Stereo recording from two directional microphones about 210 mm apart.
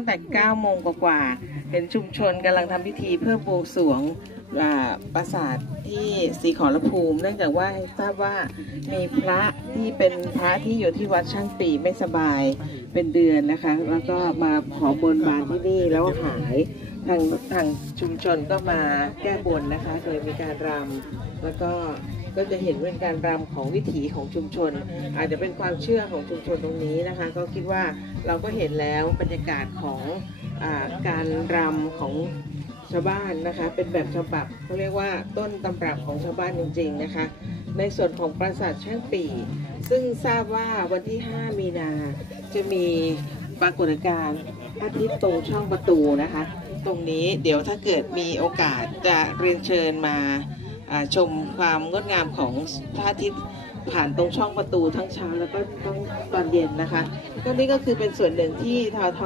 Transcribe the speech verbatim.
ตั้งแต่เก้าโมงกว่าเห็นชุมชนกำลังทำพิธีเพื่อบวงสรวงปราสาทที่ศรีขอรภูมิเนื่องจากว่าทราบว่ามีพระที่เป็นพระที่อยู่ที่วัดช่างปีไม่สบายเป็นเดือนนะคะแล้วก็มาขอบนบานที่นี่แล้วหายทางทางชุมชนก็มาแก้บนนะคะโดยมีการรำแล้วก็ก็จะเห็นเป็นการรำของวิถีของชุมชนอาจจะเป็นความเชื่อของชุมชนตรงนี้นะคะก็คิดว่าเราก็เห็นแล้วบรรยากาศของอ่าการรำของชาวบ้านนะคะเป็นแบบฉบับเขาเรียกว่าต้นตำรับของชาวบ้านจริงๆนะคะในส่วนของปราสาทช่างปีซึ่งทราบว่าวันที่ห้ามีนาจะมีปรากฏการณ์พระอาทิตย์ตรงช่องประตูนะคะตรงนี้เดี๋ยวถ้าเกิดมีโอกาสจะเรียนเชิญมาชมความงดงามของพระอาทิตย์ผ่านตรงช่องประตูทั้งเช้าแล้วก็ทั้งตอนเย็นนะคะก็นี่ก็คือเป็นส่วนหนึ่งที่ทท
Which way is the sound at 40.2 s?
45° left (ahead or behind).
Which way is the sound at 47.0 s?
35° left (ahead or behind).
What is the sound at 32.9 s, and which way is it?
Speech, 40° left (ahead or behind).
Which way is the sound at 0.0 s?
50° left (ahead or behind).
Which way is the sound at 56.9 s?
35° left (ahead or behind).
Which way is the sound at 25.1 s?
45° left (ahead or behind).